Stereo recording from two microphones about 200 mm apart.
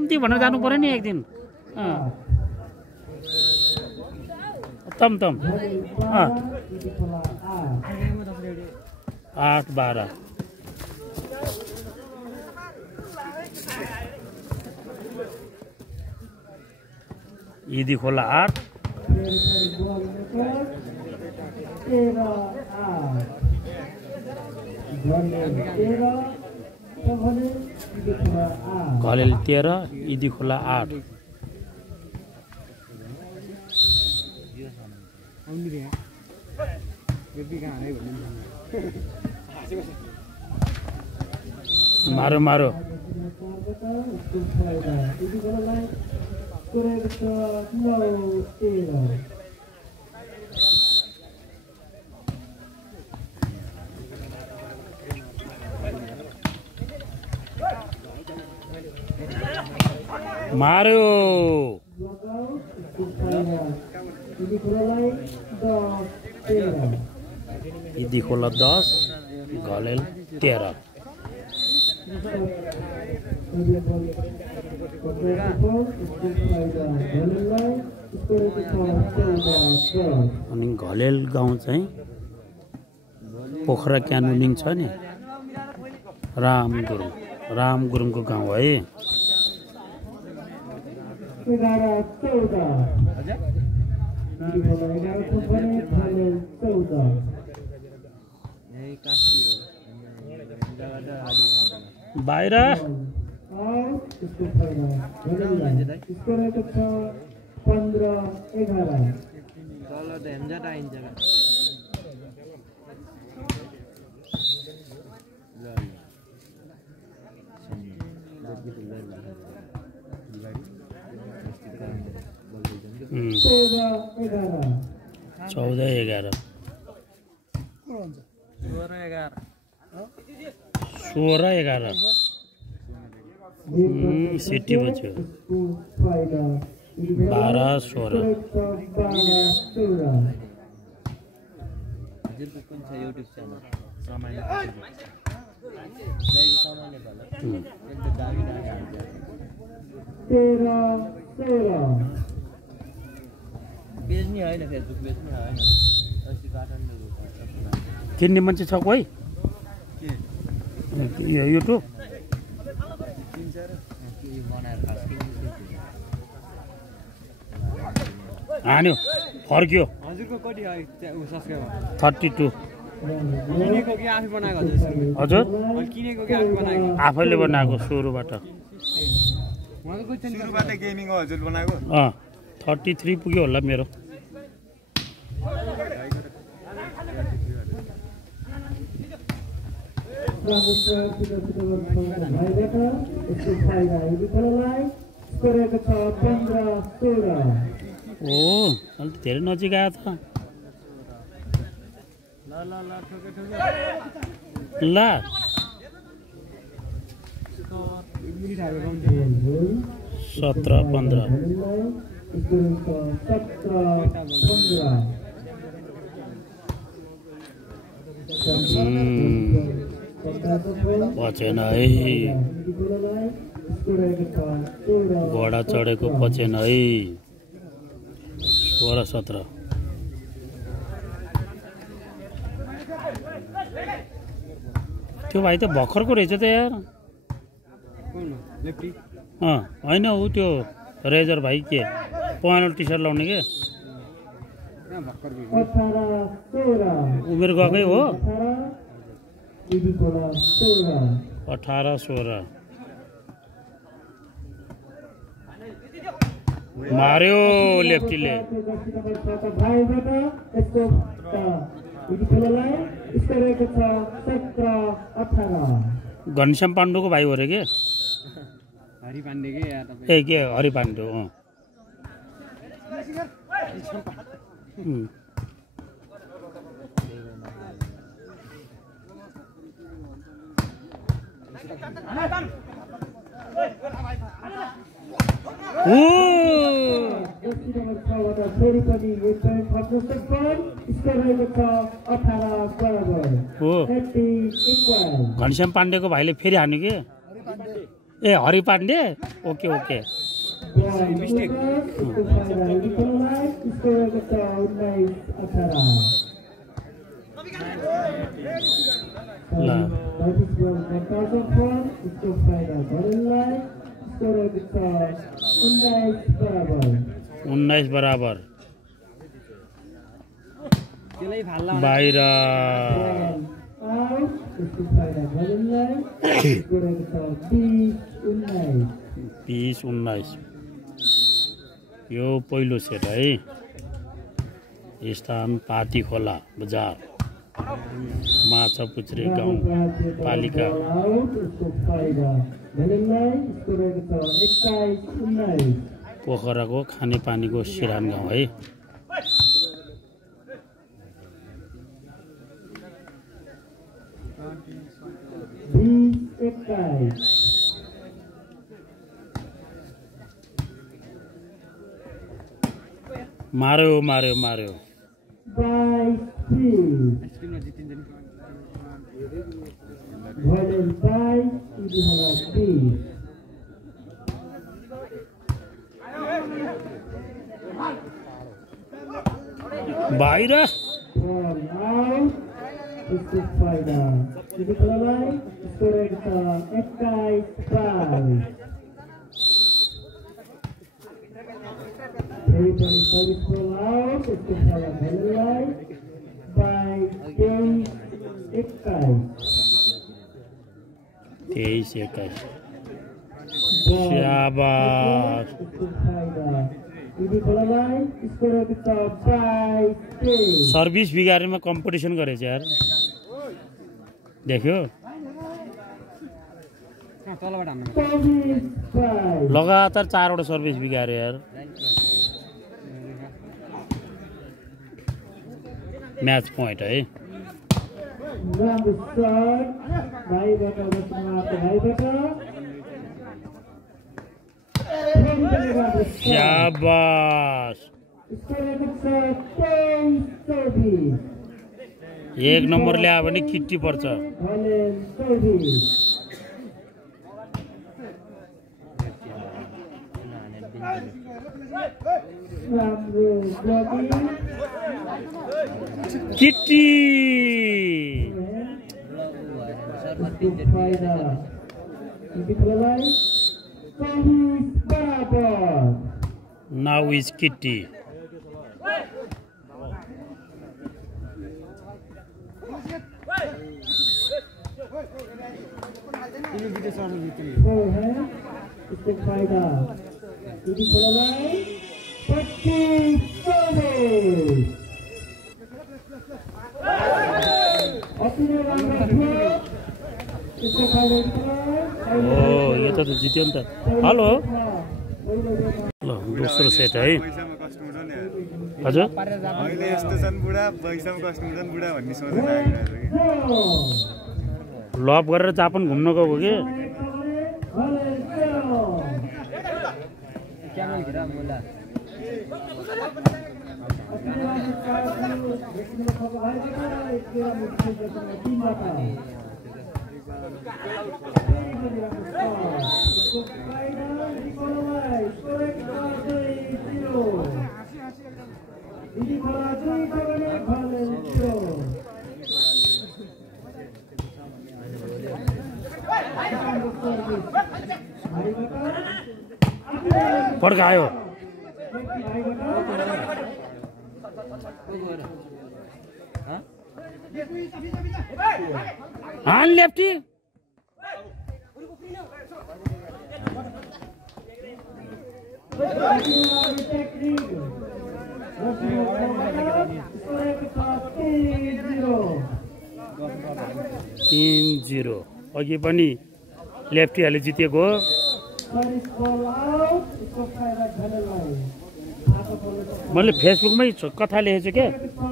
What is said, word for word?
ती भनेर जानु पर्यो नि एक दिन तम तम आठ बाह्र ईदी खोला आठ घलेल तेह्र ईदी खोला आठ मारो मारो मारो ईदी खोला दस घलेल तेह्र अनि घलेल गाउँ चाहिँ पोखरा क्यानुनिङ छ नि राम गुरुङ राम गुरुङको गाउँ है बाहिर चौध एघार सोह्र एघार सिटी बच्यो बाह्र सोह्र किन्ने मान्छे छ कोही युट्युब हान्यो फर्क्यो हजुरको कति आयो सब्स्क्राइबर थर्टी टू किनेको कि आफै बनाएको हजुर हजुर किनेको कि आफै बनाएको आफैले बनाएको सुरुबाट उहाँको सुरुबाट गेमिङ हो हजुर बनाएको अ थर्टी थ्री पुग्यो होला मेरो ओ अलि धेरै नजिक आयो त ल सत्र पन्ध्र पचेन है घोडा चढेको पचेन है सोह्र सत्र त्यो भाइ त भर्खरको रहेछ त यार अँ होइन ऊ त्यो रेजर भाइ के पहेँलो टी सर्ट लाउने के उमेर गएकै हो अठार सोह्र मार्यो लेफ्टीले घनश्याम पाण्डुको भाइ हो रे के ए के हरि पाण्डु अँ घनश्याम पाण्डेको भाइले फेरि हान्यो के ए हरि पाण्डे ओके ओके ल उन्नाइस बराबर बाहिर बीस उन्नाइस यो पहिलो सेट है। स्थान पाती खोला बजार माछापुछ्रे गाउँ पालिका। पोखराको खानेपानीको सिरान गाउँ है। मार्यो मार्यो मार्यो बाहिर तेईस एक्काइस शाबाश सर्भिस बिगारेमा कम्पिटिसन गरेछ यार देख्यो लगातार चारवटा सर्भिस बिगार्यो यार। मैच पॉइंट है शाबाश एक नंबर ल्यायो भने किट्टी पर्छ। किट्टी now is kitty ओ यो त जित्यो नि त। हेलो ल दोस्रो सेट है हजुर अहिले यस्तो छन् बुढा पैसामा कष्ट हुँदैन बुढा भन्ने सोचेर आएको लभ गरेर जापान घुम्न गएको के पड्कायो हान लेफ्टी तीन जीरो अघि पनि लेफ्टीहरूले जितेको मैले फेसबुकमै कथा लेखेछु के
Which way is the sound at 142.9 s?
55° right (ahead or behind).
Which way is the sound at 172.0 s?
25° left (ahead or behind).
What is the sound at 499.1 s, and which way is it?
A man's voice, 45° right (ahead or behind).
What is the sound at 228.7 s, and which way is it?
Speech, 30° left (ahead or behind).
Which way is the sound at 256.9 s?
40° left (ahead or behind).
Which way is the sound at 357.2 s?
10° left (ahead or behind).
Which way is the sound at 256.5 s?
15° left (ahead or behind).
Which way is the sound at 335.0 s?
35° left (ahead or behind).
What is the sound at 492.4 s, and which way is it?
Speech, 25° left (ahead or behind).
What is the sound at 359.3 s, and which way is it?
Basketball bounce, 15° right (ahead or behind).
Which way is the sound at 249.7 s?
35° left (ahead or behind).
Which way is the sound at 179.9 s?
50° right (ahead or behind).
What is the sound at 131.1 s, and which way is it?
Speech, 50° left (ahead or behind).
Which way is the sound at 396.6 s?
45° left (ahead or behind).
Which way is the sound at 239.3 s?
35° left (ahead or behind).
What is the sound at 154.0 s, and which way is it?
Speech, 50° right (ahead or behind).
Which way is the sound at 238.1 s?
45° right (ahead or behind).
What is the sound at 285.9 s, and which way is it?
Speech, 35° left (ahead or behind).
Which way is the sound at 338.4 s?
35° left (ahead or behind).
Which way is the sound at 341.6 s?
60° left (ahead or behind).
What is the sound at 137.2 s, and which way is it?
A man's voice, 30° left (ahead or behind).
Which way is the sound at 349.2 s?
5° left (ahead or behind).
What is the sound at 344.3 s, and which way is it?
Whistle, 10° left (ahead or behind).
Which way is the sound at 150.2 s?
45° left (ahead or behind).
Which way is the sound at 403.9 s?
40° left (ahead or behind).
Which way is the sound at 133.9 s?
40° left (ahead or behind).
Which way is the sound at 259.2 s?
50° left (ahead or behind).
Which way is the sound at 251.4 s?
45° left (ahead or behind).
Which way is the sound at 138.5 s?
45° left (ahead or behind).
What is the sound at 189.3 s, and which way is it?
Basketball bounce, centre (ahead or behind).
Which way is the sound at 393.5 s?
50° left (ahead or behind).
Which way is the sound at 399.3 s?
5° left (ahead or behind).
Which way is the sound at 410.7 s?
30° left (ahead or behind).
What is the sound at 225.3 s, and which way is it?
Speech, 30° left (ahead or behind).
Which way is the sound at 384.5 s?
50° left (ahead or behind).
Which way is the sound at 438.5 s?
50° left (ahead or behind).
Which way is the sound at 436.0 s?
40° left (ahead or behind).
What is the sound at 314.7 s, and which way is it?
Speech, 50° left (ahead or behind).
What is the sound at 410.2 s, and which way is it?
Speech, 10° left (ahead or behind).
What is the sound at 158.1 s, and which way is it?
Speech, 20° left (ahead or behind).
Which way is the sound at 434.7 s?
Centre (ahead or behind).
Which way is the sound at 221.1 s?
35° left (ahead or behind).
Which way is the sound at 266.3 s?
30° left (ahead or behind).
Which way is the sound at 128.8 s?
60° right (ahead or behind).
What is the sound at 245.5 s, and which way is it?
Speech, 50° left (ahead or behind).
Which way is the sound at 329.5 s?
30° left (ahead or behind).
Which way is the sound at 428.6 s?
45° left (ahead or behind).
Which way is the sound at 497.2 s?
55° right (ahead or behind).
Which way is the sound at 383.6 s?
50° left (ahead or behind).